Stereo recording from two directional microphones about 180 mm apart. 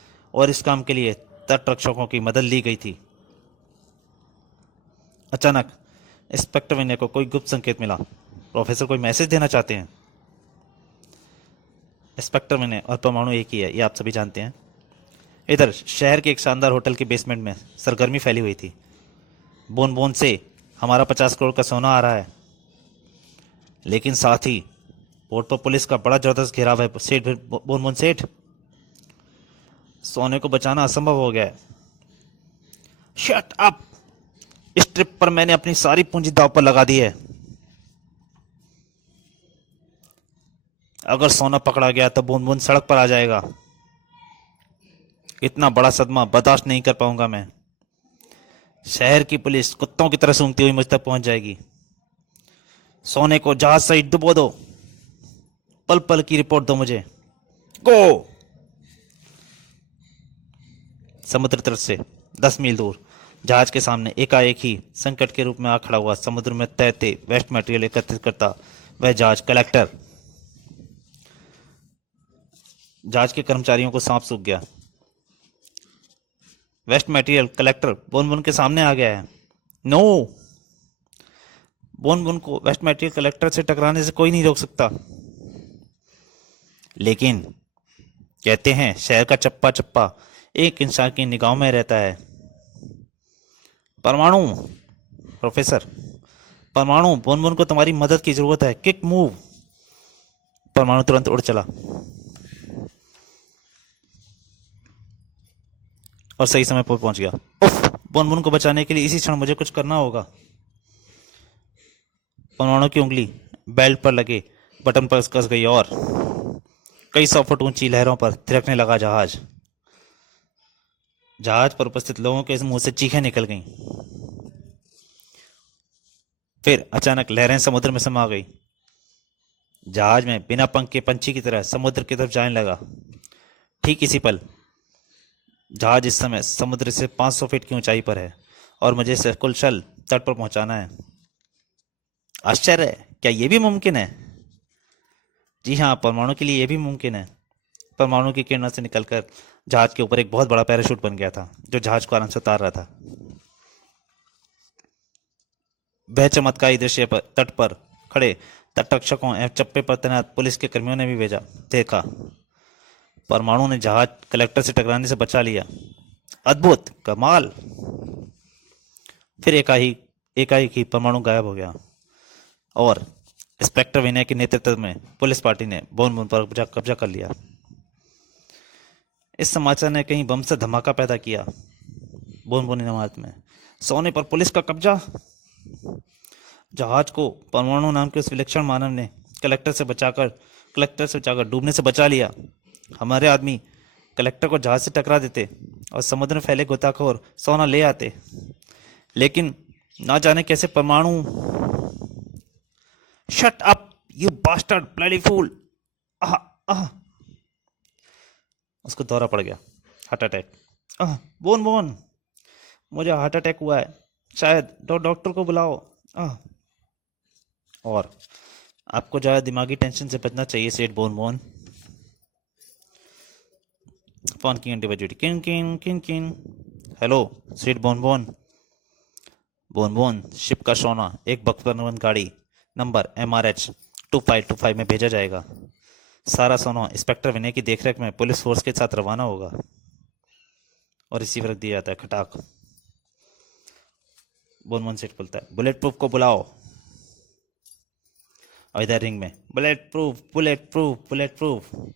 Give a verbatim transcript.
और इस काम के लिए तटरक्षकों की मदद ली गई थी। अचानक इंस्पेक्टर विनय को कोई गुप्त संकेत मिला। प्रोफेसर कोई मैसेज देना चाहते हैं। इंस्पेक्टर विनय और परमाणु एक ही है, ये आप सभी जानते हैं। इधर शहर के एक शानदार होटल के बेसमेंट में सरगर्मी फैली हुई थी। बूंद बूंद से हमारा पचास करोड़ का सोना आ रहा है, लेकिन साथ ही बोर्ड पर पुलिस का बड़ा जबरदस्त घेराव है। सेठ बूंद बूंद सेठ, सोने को बचाना असंभव हो गया है। Shut up! इस ट्रिप पर मैंने अपनी सारी पूंजी दांव पर लगा दी है। अगर सोना पकड़ा गया तो बूंद बूंद सड़क पर आ जाएगा। इतना बड़ा सदमा बर्दाश्त नहीं कर पाऊंगा मैं। शहर की पुलिस कुत्तों की तरह सूंघती हुई मुझ तक पहुंच जाएगी। सोने को जहाज सहित डुबो दो। पल पल की रिपोर्ट दो मुझे। गो! समुद्र तट से दस मील दूर जहाज के सामने एकाएक ही संकट के रूप में आ खड़ा हुआ समुद्र में तैरते वेस्ट मटेरियल एकत्रित करता वह जहाज कलेक्टर। जहाज के कर्मचारियों को सांप सूख गया। वेस्ट मटेरियल कलेक्टर बूंद बूंद के सामने आ गया है। नो! बूंद बूंद को वेस्ट मटेरियल कलेक्टर से टकराने से कोई नहीं रोक सकता। लेकिन कहते हैं शहर का चप्पा चप्पा एक इंसान की निगाह में रहता है। परमाणु प्रोफेसर, परमाणु बूंद बूंद को तुम्हारी मदद की जरूरत है। Kick move! परमाणु तुरंत उड़ चला और सही समय पर पहुंच गया। उफ! बूंद बूंद को बचाने के लिए इसी क्षण मुझे कुछ करना होगा। परमाणु की उंगली बेल्ट पर लगे बटन पर कस गई और कई सौ फुट ऊंची लहरों पर थिरकने लगा जहाज। जहाज पर उपस्थित लोगों के मुंह से चीखें निकल गईं। फिर अचानक लहरें समुद्र में समा गई। जहाज में बिना पंख के पंछी की तरह समुद्र की तरफ जाने लगा। ठीक इसी पल जहाज इस समय समुद्र से पाँच सौ फीट की ऊंचाई पर है और मुझे इसे कुशल तट पर पहुंचाना है। आश्चर्य है, क्या यह भी मुमकिन है? जी हाँ, परमाणु के लिए यह भी मुमकिन है। परमाणु की किरणों से निकलकर जहाज के ऊपर एक बहुत बड़ा पैराशूट बन गया था जो जहाज को आराम से उतार रहा था। वह चमत्कारी दृश्य पर तट पर खड़े तटरक्षकों एवं चप्पे पर तैनात पुलिस के कर्मियों ने भी भेजा देखा। परमाणु ने जहाज कलेक्टर से टकराने से बचा लिया। अद्भुत, कमाल! फिर एकाएक एकाएक ही परमाणु गायब हो गया और इंस्पेक्टर विनय के नेतृत्व में पुलिस पार्टी ने बूंद बूंद पर कब्जा कर लिया। इस समाचार ने कहीं बम से धमाका पैदा किया। बूंद बूंद इमारत में सोने पर पुलिस का कब्जा। जहाज को परमाणु नाम के उस विलक्षण मानव ने कलेक्टर से बचाकर कलेक्टर से बचाकर डूबने से बचा लिया। हमारे आदमी कलेक्टर को जहाज से टकरा देते और समुद्र में फैले गोताखोर सोना ले आते, लेकिन ना जाने कैसे परमाणु। Shut up you bastard bloody fool! आह आह! उसको दौरा पड़ गया, हार्ट अटैक। आह बोन बोन, मुझे हार्ट अटैक हुआ है, शायद डॉ डॉक्टर को बुलाओ। आह और आपको ज़्यादा दिमागी टेंशन से बचना चाहिए सेठ बोन बोन। फोन की घंटी बजी। किन किन किन किन। हेलो सेठ bone bone. Bone bone, ship का सोना एक बक्सबंद गाड़ी number M R H two five to five में भेजा जाएगा। सारा सोना इंस्पेक्टर विनय की देखरेख में पुलिस फोर्स के साथ रवाना होगा और रिसीवर रख दिया जाता है। खटाक। बोन बोन सेठ बोलता है, बुलेट प्रूफ को बुलाओ। और इधर रिंग में bullet proof bullet proof bullet proof.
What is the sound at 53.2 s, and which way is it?
A man's voice, 50° right (ahead or behind).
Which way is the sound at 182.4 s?
50° right (ahead or behind).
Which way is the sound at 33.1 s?
50° right (ahead or behind).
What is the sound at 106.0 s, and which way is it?
A man's voice, 45° right (ahead or behind).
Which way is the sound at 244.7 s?
50° right (ahead or behind).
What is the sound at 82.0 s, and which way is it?
Speech, 45° right (ahead or behind).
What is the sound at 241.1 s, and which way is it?
Speech, 50° right (ahead or behind).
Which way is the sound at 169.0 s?
50° right (ahead or behind).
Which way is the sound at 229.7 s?
50° right (ahead or behind).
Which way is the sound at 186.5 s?
45° right (ahead or behind).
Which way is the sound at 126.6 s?
50° right (ahead or behind).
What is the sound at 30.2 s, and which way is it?
Speech, 50° right (ahead or behind).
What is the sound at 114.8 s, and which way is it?
A man's voice, 45° right (ahead or behind).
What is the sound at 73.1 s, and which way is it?
Speech, 45° right (ahead or behind).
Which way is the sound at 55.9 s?
50° right (ahead or behind).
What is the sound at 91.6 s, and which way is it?
A man's voice, 45° right (ahead or behind).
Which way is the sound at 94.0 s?
45° right (ahead or behind).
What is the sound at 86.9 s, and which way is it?
Speech, 45° right (ahead or behind).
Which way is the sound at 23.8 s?
50° right (ahead or behind).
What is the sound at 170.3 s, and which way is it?
Speech, 55° right (ahead or behind).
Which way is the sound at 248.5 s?
50° right (ahead or behind).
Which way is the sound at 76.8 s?
50° right (ahead or behind).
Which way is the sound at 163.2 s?
50° right (ahead or behind).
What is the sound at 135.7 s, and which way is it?
A man's voice, 50° right (ahead or behind).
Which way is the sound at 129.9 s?
50° right (ahead or behind).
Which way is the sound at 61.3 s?
50° right (ahead or behind).